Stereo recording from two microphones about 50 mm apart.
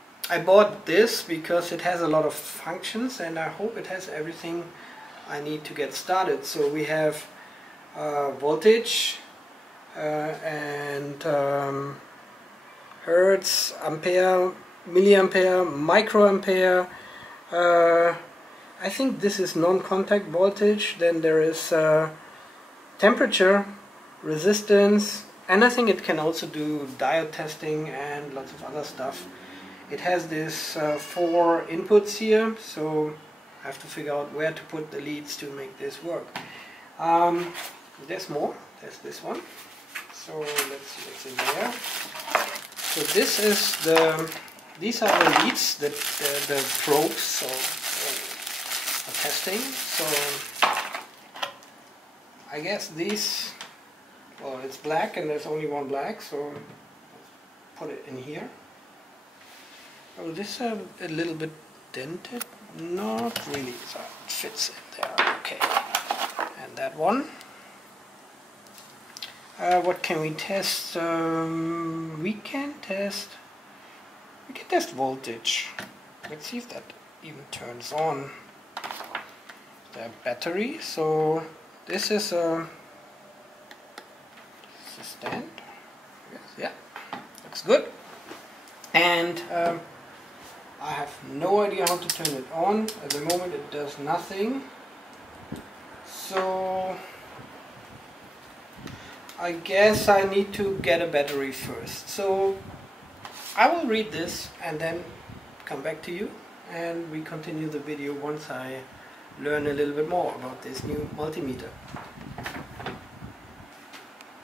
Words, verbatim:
I bought this because it has a lot of functions, and I hope it has everything I need to get started. So we have uh, voltage uh, and um, hertz, ampere, milliampere, microampere. Uh, I think this is non-contact voltage. Then there is uh, temperature, resistance, and I think it can also do diode testing and lots of other stuff. It has this uh, four inputs here, so I have to figure out where to put the leads to make this work. Um, there's more. There's this one. So let's see what's in there. So this is the. These are the leads, the the, the probes, so uh, testing. So I guess these. Well, it's black, and there's only one black, so put it in here. Oh, this is uh, a little bit dented. Not really, so it fits in there. Okay, and that one. Uh, what can we test? Um, we can test. We can test voltage. Let's see if that even turns on. The battery. So this is a, this is a stand. Yes, yeah, looks good. And um, I have no idea how to turn it on. At the moment it does nothing. So I guess I need to get a battery first. So I will read this and then come back to you, and we continue the video once I learn a little bit more about this new multimeter.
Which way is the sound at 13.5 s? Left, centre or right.
Centre.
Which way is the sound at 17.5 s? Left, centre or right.
Centre.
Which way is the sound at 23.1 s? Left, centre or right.
Centre.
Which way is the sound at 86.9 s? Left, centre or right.
Centre.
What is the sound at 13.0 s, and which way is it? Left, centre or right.
Speech, centre.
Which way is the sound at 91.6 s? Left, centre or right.
Centre.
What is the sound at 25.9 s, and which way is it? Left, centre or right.
Speech, centre.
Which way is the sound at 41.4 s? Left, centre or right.
Centre.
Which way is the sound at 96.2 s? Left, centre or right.
Centre.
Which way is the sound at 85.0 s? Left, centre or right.
Centre.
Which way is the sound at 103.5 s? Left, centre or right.
Centre.